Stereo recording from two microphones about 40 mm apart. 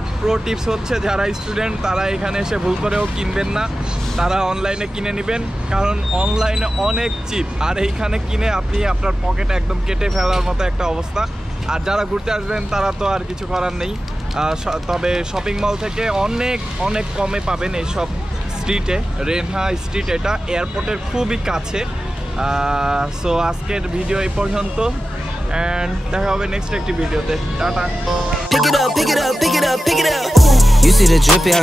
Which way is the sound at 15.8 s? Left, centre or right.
Centre.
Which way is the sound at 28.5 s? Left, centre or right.
Centre.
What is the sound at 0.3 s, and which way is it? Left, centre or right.
Speech, centre.